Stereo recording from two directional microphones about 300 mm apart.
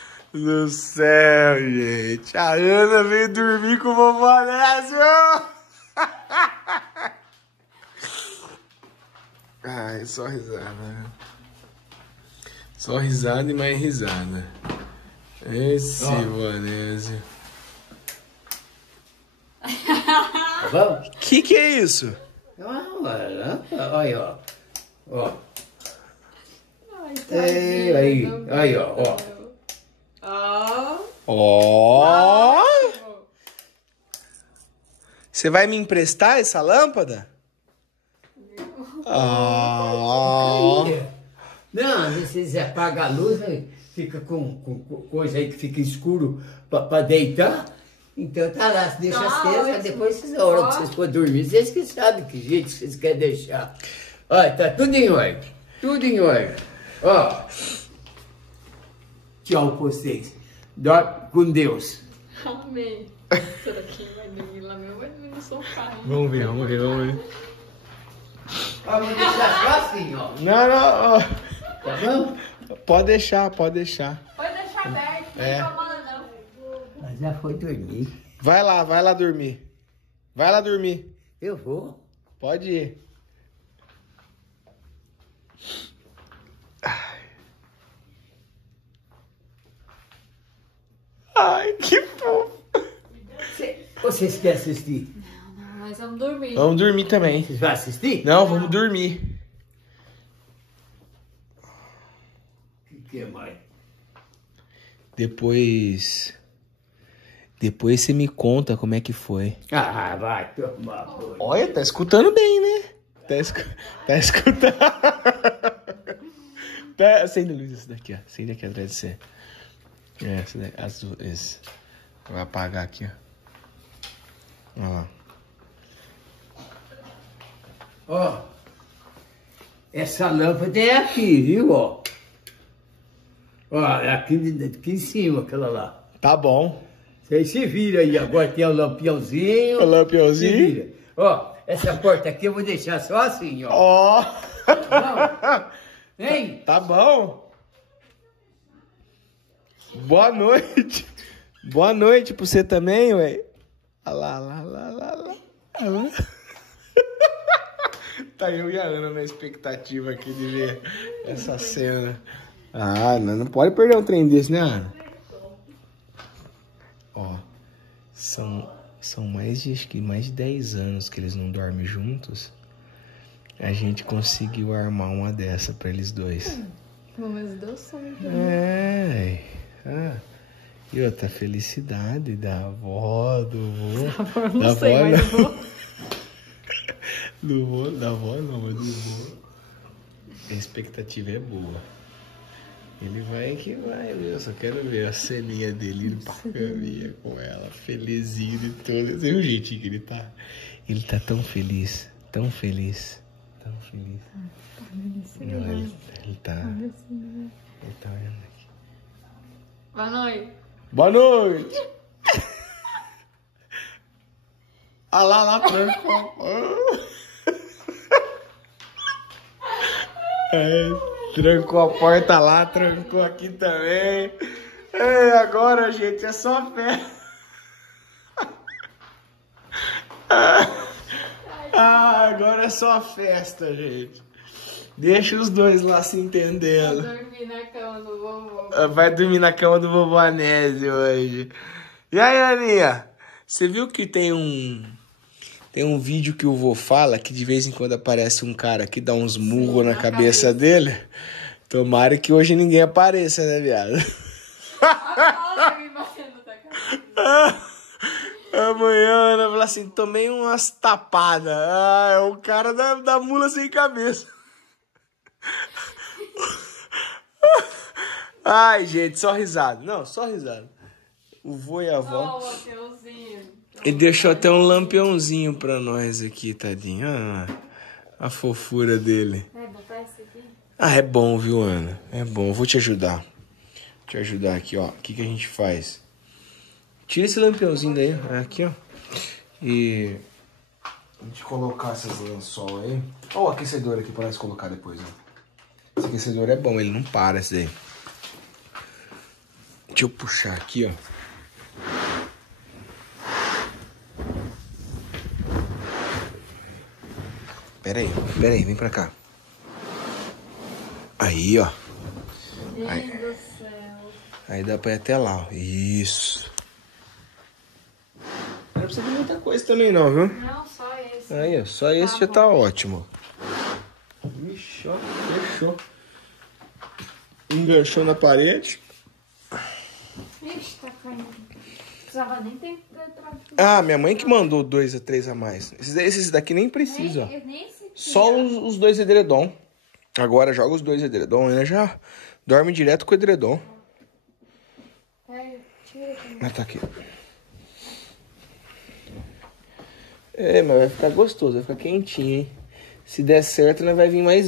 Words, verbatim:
do céu, gente. A Ana veio dormir com o vovô Anésio. Ai, só risada. Só risada e mais risada. Esse oh. Anésio. Vamos? Que que é isso? Olha, ó. Ó. Ei, aí, aí, ó. Ó. Ó. Você vai me emprestar essa lâmpada? Ó. Não, às vezes apaga a luz, fica com, com, com coisa aí que fica escuro pra, pra deitar. Então tá lá, deixa tá, acesa, depois vocês, a hora que vocês forem dormir, vocês que sabem que jeito que vocês querem deixar. Olha, tá tudo em ordem, tudo em ordem. Ó, tchau pra vocês. Dorme com Deus. Amém. Essa daqui vai dormir lá mesmo, vai dormir no sofá. Vamos ver, vamos ver, vamos ver. Ah, vou deixar só assim, ó. Não, não, ó. Tá bom? Pode deixar, pode deixar. Pode deixar aberto, não é. Comanda. Mas já foi dormir. Vai lá, vai lá dormir. Vai lá dormir. Eu vou. Pode ir. Ai, que fofo. Vocês querem assistir? Não, não, mas vamos dormir. Vamos dormir também. Vocês vão assistir? Não, não. Vamos dormir. O que é mais? Depois... Depois você me conta como é que foi. Ah, vai tomar banho. Olha, tá escutando bem, né? Tá, escu... tá escutando. Tá... Acende a luz esse daqui, ó. Acende aqui atrás de você. É, essa daí, azul, esse. Vou apagar aqui, ó. Olha lá. Ó. Essa lâmpada é aqui, viu, ó. Ó, é aqui, aqui em cima, aquela lá. Tá bom. Aí se vira aí, agora tem o lampiãozinho. O lampiãozinho. Ó, essa porta aqui eu vou deixar só assim, ó. Ó. Tá bom? Hein? Tá bom. Boa noite. Boa noite pra você também, ué. Olha lá, lá, lá, lá, lá. Tá eu e a Ana na expectativa aqui de ver essa cena. Ah, não pode perder um trem desse, né, Ana? Ó, são, são mais de, acho que mais de dez anos que eles não dormem juntos. A gente conseguiu armar uma dessa pra eles dois. Hum, mas deu certo. É. Ah, E outra felicidade da avó, do vô. Da avó, eu não da sei, avó, mas do vô. Do vô, da avó não, mas do vô. A expectativa é boa. Ele vai que vai, eu só quero ver a ceninha dele indo pra caminha com ela, felizinho de todo. Tem um jeitinho que ele tá. Ele tá tão feliz, tão feliz, tão feliz. Ah, não, ele, ele tá. Ele tá olhando aqui. Boa noite. Boa noite! Ah lá, lá trancou. É, trancou a porta lá, trancou aqui também. É, agora, gente, é só fé. Ah, agora é só festa, gente. Deixa os dois lá se entendendo. Vai dormir na cama do vovô. Vai dormir na cama do vovô Anésio hoje. E aí, Aninha? Você viu que tem um... Tem um vídeo que o vô fala que de vez em quando aparece um cara que dá uns murros na, na cabeça, cabeça dele? Tomara que hoje ninguém apareça, né, viado? Amanhã a Ana fala assim, tomei umas tapadas. Ah, é o cara da, da mula sem cabeça. Ai, gente, só risada. Não, só risada. O vô e a avó. Oh, ele deixou até um lampiãozinho pra nós aqui, tadinho. Ah, a fofura dele. É, botar esse aqui? Ah, é bom, viu, Ana? É bom, eu vou te ajudar. Vou te ajudar aqui, ó. O que que a gente faz? Tira esse lampiãozinho daí, aqui, ó. E a gente colocar essas lençol aí. Ó o aquecedor aqui pra nós colocar depois, ó. Esse aquecedor é bom, ele não para esse daí. Deixa eu puxar aqui, ó. Pera aí, pera aí, vem pra cá. Aí, ó. Aí, do céu. Aí dá pra ir até lá, ó. Isso. Não precisa de muita coisa também não, viu? Não, só esse. Aí, ó, só esse tá já bom. Tá ótimo. Ixi, ó, fechou. Enganchou na parede. Ixi, tá caindo. Precisava nem ter... Ah, minha mãe que mandou dois a três a mais. Esses, esses daqui nem precisa. Nem, nem só os, os dois edredom. Agora joga os dois edredom, né? Já dorme direto com o edredom. É, tira aqui. Ah, tá aqui. É, mas vai ficar gostoso, vai ficar quentinho, hein? Se der certo, nós vai vir mais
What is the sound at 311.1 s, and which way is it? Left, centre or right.
Speech, left.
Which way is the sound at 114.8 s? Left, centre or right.
Left.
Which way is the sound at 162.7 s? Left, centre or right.
Centre.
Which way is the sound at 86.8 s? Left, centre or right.
Centre.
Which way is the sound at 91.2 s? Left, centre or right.
Centre.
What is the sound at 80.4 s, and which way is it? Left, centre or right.
Speech, left.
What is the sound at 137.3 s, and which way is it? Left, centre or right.
A man's voice, centre.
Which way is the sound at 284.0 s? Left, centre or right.
Left.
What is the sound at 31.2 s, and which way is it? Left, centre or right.
Speech, left.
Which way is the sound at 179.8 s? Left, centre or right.
Left.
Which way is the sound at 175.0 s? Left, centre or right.
Left.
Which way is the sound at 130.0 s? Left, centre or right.
Centre.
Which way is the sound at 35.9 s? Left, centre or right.
Left.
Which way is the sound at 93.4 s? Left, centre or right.
Centre.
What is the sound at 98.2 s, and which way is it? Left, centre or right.
A man's voice, centre.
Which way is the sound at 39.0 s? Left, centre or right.
Left.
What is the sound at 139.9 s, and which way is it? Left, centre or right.
Speech, left.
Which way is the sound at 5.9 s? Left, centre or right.
Centre.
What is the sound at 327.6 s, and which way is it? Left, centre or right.
Speech, centre.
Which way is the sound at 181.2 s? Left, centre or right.
Left.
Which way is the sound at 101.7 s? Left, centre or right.
Centre.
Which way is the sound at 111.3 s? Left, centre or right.
Centre.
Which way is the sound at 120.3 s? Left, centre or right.
Left.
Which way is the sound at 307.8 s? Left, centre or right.
Centre.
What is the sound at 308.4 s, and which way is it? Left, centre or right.
Speech, left.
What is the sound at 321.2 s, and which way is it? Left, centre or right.
Speech, left.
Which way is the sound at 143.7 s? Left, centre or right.
Left.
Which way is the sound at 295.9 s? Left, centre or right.
Left.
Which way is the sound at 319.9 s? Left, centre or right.
Centre.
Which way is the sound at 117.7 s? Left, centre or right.
Left.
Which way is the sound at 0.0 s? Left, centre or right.
Centre.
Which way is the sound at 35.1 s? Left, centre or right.
Centre.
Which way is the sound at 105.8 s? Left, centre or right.
Left.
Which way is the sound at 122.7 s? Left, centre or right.
Centre.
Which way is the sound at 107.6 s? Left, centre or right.
Left.